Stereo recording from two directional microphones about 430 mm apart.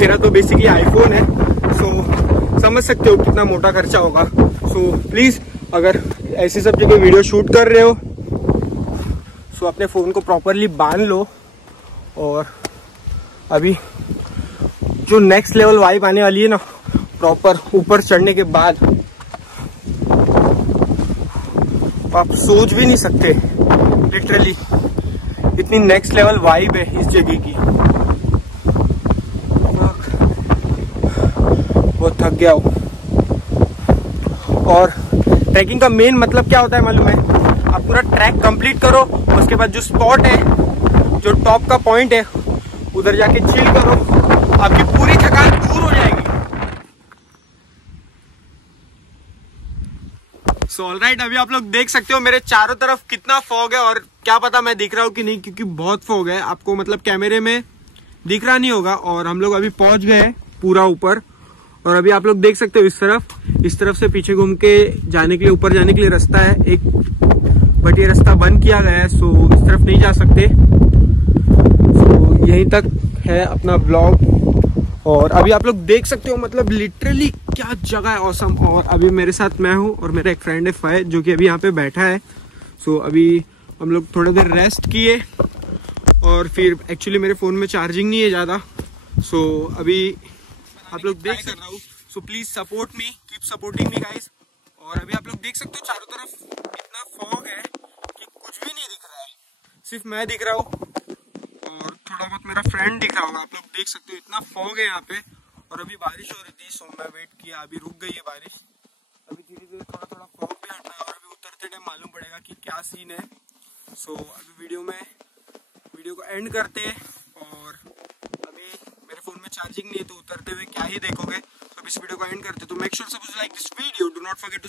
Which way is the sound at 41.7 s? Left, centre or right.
Centre.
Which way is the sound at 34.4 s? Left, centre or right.
Centre.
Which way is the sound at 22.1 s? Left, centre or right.
Centre.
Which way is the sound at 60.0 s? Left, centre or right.
Centre.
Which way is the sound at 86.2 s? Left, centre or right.
Centre.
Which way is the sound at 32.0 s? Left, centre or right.
Centre.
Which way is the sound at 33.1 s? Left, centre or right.
Centre.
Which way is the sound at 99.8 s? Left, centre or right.
Centre.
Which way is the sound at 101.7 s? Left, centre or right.
Centre.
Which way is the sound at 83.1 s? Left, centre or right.
Centre.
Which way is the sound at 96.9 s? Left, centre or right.
Centre.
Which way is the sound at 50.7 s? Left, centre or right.
Centre.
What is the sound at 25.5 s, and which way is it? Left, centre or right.
Speech, centre.